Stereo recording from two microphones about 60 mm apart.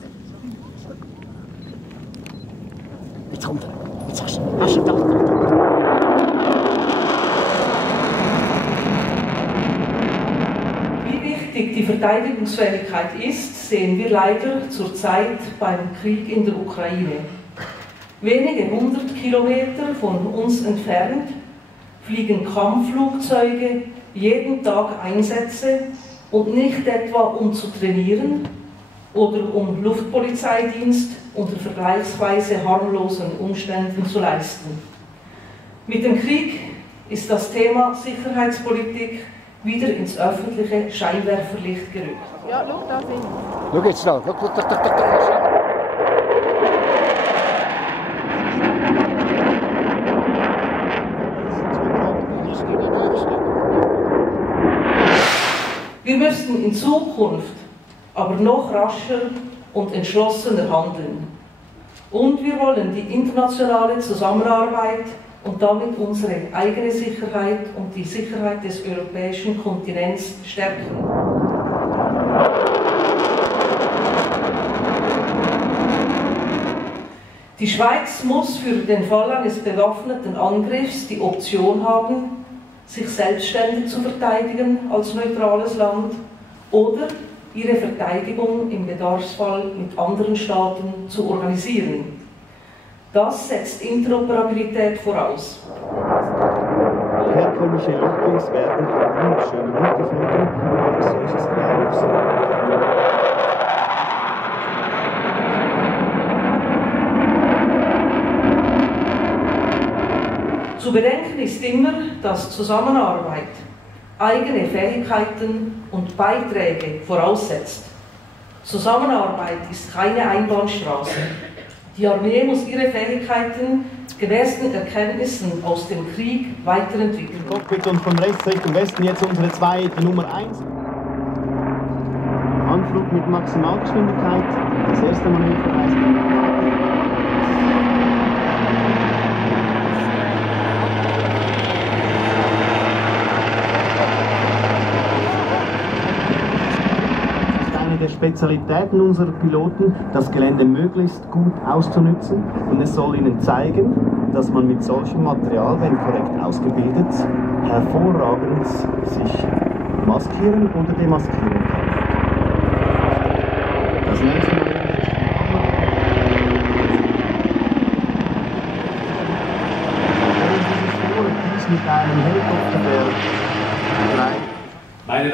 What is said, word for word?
يتغمض ما تسخش عشر دقائق. Wie wichtig die Verteidigungsfähigkeit ist, sehen wir leider zurzeit beim Krieg in der Ukraine. Wenige hundert Kilometer von uns entfernt fliegen Kampfflugzeuge jeden Tag Einsätze und nicht etwa um zu trainieren oder um Luftpolizeidienst unter vergleichsweise harmlosen Umständen zu leisten. Mit dem Krieg ist das Thema Sicherheitspolitik wieder ins öffentliche Scheinwerferlicht gerückt. Ja, schau, da sind wir. Schau jetzt da. Schau, schau, schau, schau, schau. Wir müssten in Zukunft aber noch rascher und entschlossener handeln. Und wir wollen die internationale Zusammenarbeit und damit unsere eigene Sicherheit und die Sicherheit des europäischen Kontinents stärken. Die Schweiz muss für den Fall eines bewaffneten Angriffs die Option haben, sich selbstständig zu verteidigen als neutrales Land oder ihre Verteidigung im Bedarfsfall mit anderen Staaten zu organisieren. Das setzt Interoperabilität voraus. Herkömmliche Autos werden von unschönen Unterflügen als solches beeinflusst. Zu bedenken ist immer, dass Zusammenarbeit eigene Fähigkeiten und Beiträge voraussetzt. Zusammenarbeit ist keine Einbahnstraße. Die Armee muss ihre Fähigkeiten gemäß den Erkenntnissen aus dem Krieg weiterentwickeln. Cockpit und von rechts Richtung Westen jetzt unsere zwei, die Nummer eins. Anflug mit Maximalgeschwindigkeit. Das erste Manöver heißt. Der Spezialitäten unserer Piloten, das Gelände möglichst gut auszunützen, und es soll ihnen zeigen, dass man mit solchem Material, wenn korrekt ausgebildet, hervorragend sich maskieren oder demaskieren kann. Das nächste Mal mit einem Helikopter der drei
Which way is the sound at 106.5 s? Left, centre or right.
Left.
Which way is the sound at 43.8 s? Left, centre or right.
Left.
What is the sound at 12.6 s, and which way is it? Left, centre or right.
Speech, left.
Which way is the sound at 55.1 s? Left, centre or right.
Centre.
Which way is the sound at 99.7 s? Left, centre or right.
Centre.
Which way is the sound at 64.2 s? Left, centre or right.
Centre.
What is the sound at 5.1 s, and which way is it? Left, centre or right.
Whale vocalization, left.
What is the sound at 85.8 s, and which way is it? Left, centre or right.
A man's voice, left.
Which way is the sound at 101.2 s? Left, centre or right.
Left.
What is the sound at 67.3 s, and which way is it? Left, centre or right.
A man's voice, left.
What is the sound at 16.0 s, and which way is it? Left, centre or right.
Speech, left.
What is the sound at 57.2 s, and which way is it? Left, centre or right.
A man's voice, left.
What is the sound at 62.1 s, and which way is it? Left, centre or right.
A man's voice, centre.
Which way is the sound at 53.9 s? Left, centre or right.
Right.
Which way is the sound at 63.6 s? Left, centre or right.
Left.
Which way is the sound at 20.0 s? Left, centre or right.
Centre.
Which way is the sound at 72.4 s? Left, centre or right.
Left.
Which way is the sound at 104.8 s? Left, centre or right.
Left.